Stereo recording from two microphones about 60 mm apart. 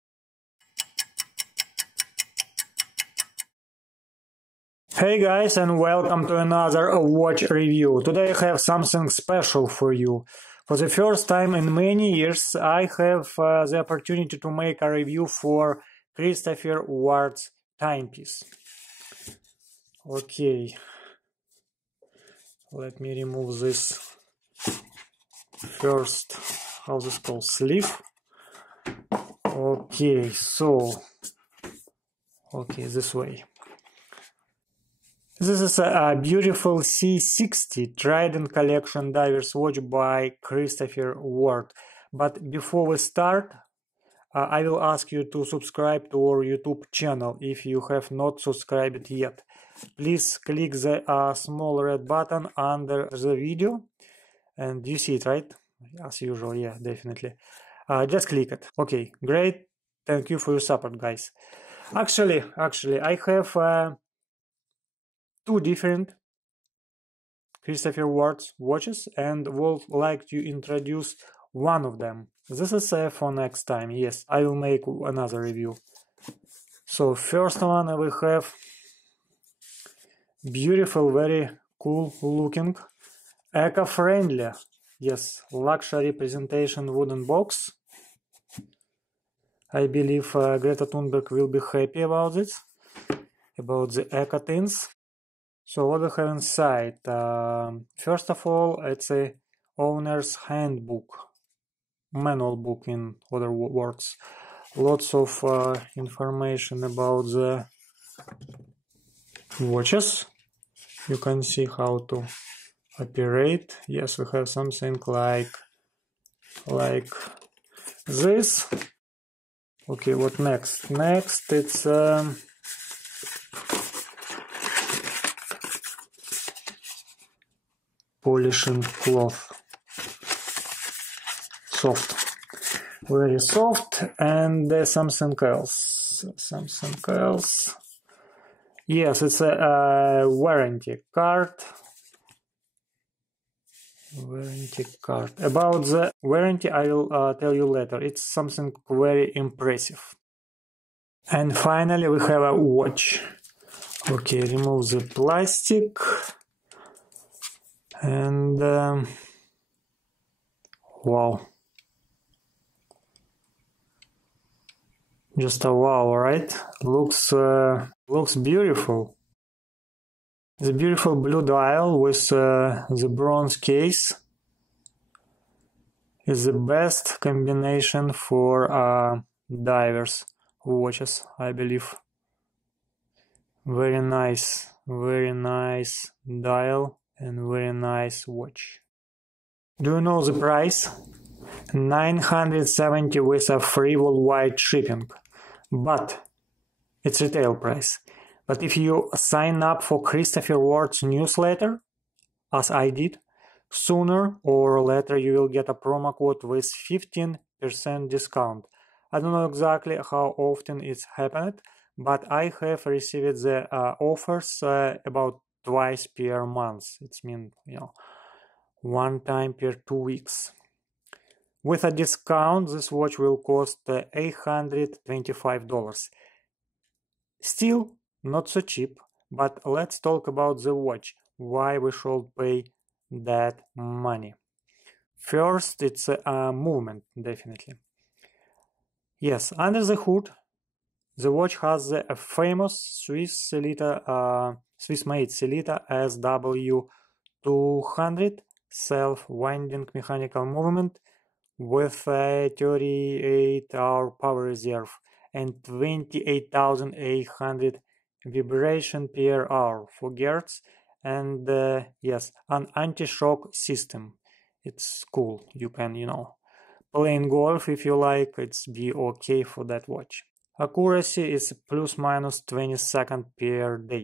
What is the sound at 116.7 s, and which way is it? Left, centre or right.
Speech, right.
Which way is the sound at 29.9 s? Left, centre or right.
Right.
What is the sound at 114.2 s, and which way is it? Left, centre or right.
Speech, right.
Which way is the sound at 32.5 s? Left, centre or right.
Centre.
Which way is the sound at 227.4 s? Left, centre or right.
Right.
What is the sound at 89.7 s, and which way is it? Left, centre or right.
Speech, right.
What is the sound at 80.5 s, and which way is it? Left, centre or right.
Speech, right.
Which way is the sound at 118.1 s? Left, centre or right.
Right.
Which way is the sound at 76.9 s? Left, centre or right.
Right.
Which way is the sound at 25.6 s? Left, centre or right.
Right.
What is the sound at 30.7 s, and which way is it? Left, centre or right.
Speech, left.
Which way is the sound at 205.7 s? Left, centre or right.
Right.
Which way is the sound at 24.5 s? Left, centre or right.
Left.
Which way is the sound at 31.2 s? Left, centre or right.
Left.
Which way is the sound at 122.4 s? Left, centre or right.
Left.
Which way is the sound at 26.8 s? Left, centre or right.
Right.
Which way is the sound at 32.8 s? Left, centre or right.
Right.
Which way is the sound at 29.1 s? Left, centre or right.
Centre.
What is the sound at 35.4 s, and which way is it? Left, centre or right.
A man's voice, right.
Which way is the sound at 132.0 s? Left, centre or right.
Left.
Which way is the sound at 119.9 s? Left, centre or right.
Right.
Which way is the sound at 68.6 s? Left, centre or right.
Right.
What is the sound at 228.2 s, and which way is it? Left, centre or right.
Speech, right.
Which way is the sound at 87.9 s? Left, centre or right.
Left.